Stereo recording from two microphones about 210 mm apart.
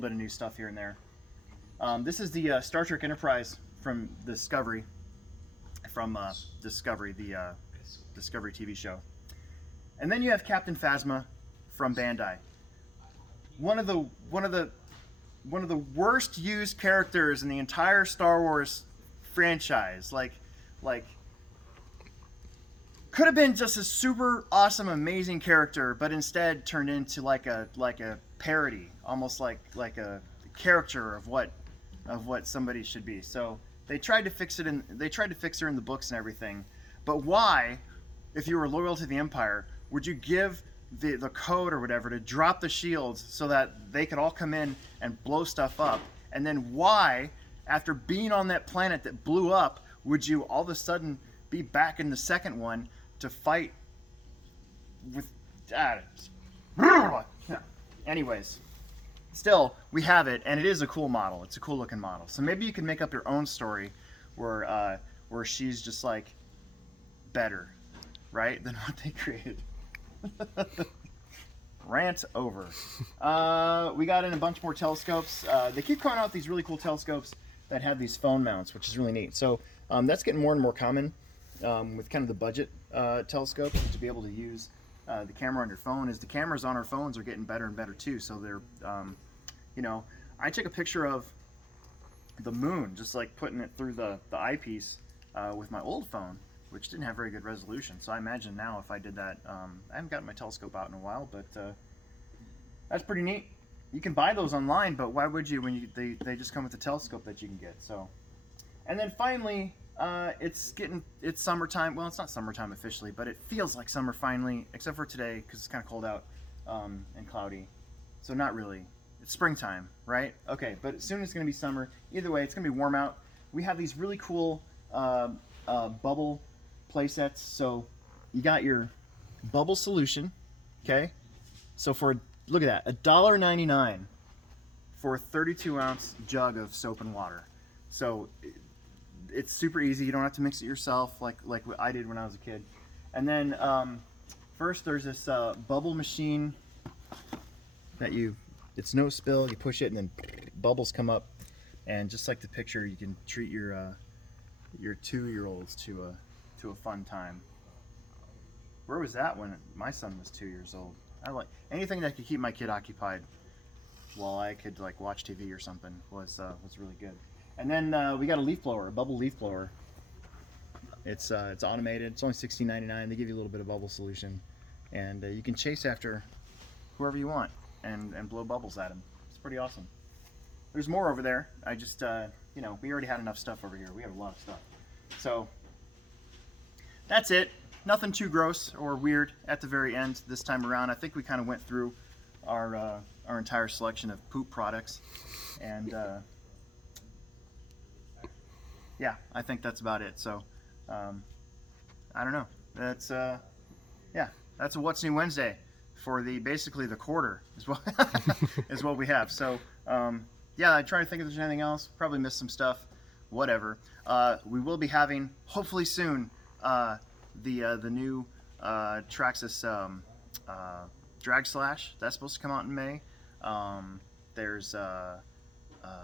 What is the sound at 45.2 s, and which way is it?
A man's voice, centre (ahead or behind).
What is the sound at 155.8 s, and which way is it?
Speech, 30° left (ahead or behind).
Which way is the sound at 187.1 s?
5° left (ahead or behind).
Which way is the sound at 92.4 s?
5° left (ahead or behind).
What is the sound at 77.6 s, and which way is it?
Speech, 30° left (ahead or behind).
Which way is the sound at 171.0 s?
55° left (ahead or behind).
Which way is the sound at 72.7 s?
5° right (ahead or behind).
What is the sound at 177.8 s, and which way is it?
Speech, 5° left (ahead or behind).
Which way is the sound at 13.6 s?
5° left (ahead or behind).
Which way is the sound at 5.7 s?
5° left (ahead or behind).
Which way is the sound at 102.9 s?
5° left (ahead or behind).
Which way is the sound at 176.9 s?
25° left (ahead or behind).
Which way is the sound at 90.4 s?
5° left (ahead or behind).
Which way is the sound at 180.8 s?
5° left (ahead or behind).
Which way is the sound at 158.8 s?
10° left (ahead or behind).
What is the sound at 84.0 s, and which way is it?
Speech, 20° left (ahead or behind).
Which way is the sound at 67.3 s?
Centre (ahead or behind).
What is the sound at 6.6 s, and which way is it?
Speech, 5° left (ahead or behind).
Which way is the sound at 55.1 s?
5° left (ahead or behind).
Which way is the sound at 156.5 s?
5° left (ahead or behind).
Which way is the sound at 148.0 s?
55° left (ahead or behind).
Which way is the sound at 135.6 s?
5° left (ahead or behind).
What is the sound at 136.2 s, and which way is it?
Speech, 15° left (ahead or behind).